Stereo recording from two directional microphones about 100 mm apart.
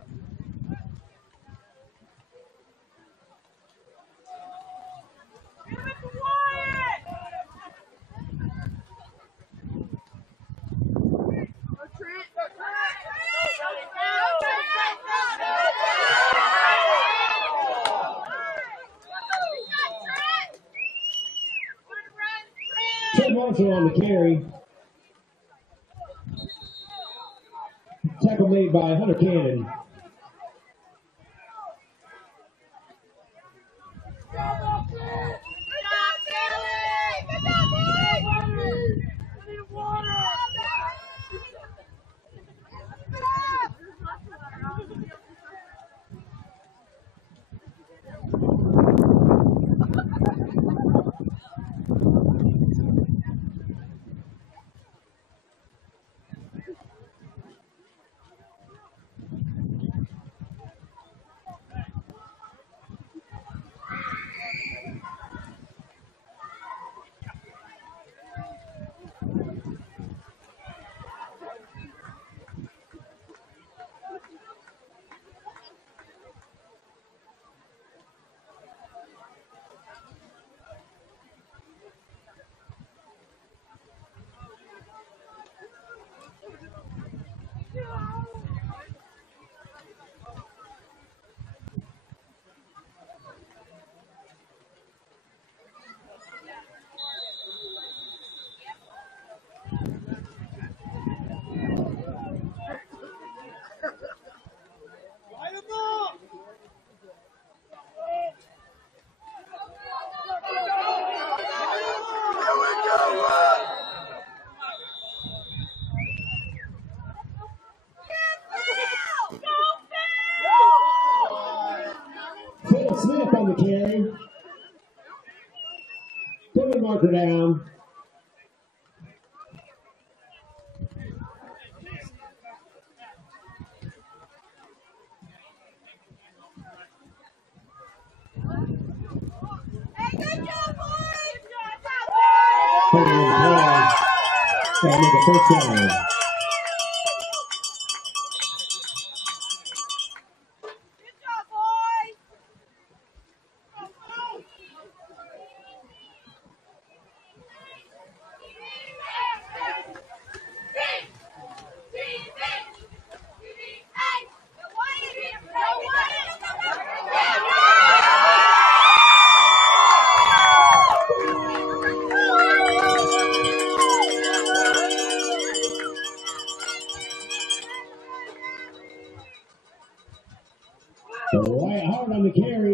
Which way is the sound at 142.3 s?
5° right (ahead or behind).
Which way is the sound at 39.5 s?
15° right (ahead or behind).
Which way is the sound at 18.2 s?
5° left (ahead or behind).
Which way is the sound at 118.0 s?
20° right (ahead or behind).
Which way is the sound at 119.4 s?
5° right (ahead or behind).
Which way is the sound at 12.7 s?
15° right (ahead or behind).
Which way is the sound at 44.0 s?
10° right (ahead or behind).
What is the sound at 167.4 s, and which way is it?
Chatter, 10° right (ahead or behind).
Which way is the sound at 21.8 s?
Centre (ahead or behind).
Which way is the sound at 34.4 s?
25° left (ahead or behind).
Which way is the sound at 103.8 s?
40° left (ahead or behind).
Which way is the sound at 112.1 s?
40° left (ahead or behind).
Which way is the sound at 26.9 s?
15° right (ahead or behind).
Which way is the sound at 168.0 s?
Centre (ahead or behind).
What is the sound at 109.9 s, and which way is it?
Chatter, 40° right (ahead or behind).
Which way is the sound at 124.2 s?
25° right (ahead or behind).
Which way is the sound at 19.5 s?
15° right (ahead or behind).